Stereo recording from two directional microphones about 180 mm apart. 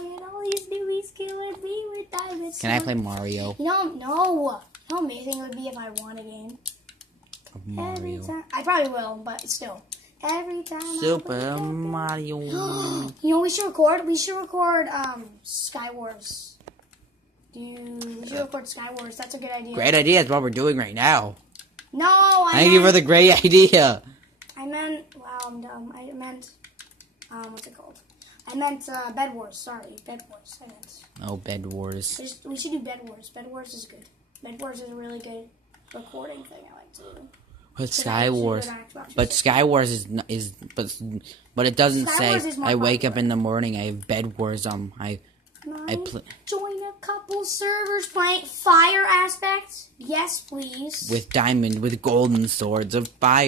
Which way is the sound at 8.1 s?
15° right (ahead or behind).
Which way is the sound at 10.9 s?
20° right (ahead or behind).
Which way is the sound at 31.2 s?
20° right (ahead or behind).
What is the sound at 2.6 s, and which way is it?
Music, 5° right (ahead or behind).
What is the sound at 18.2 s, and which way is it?
Speech, 20° right (ahead or behind).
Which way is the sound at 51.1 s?
35° right (ahead or behind).